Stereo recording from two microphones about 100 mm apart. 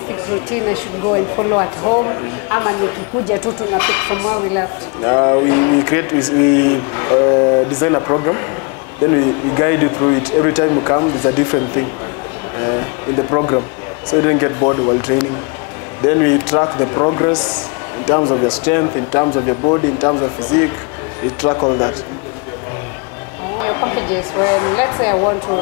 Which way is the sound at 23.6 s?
25° left (ahead or behind).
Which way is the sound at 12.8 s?
30° left (ahead or behind).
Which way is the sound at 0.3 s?
30° left (ahead or behind).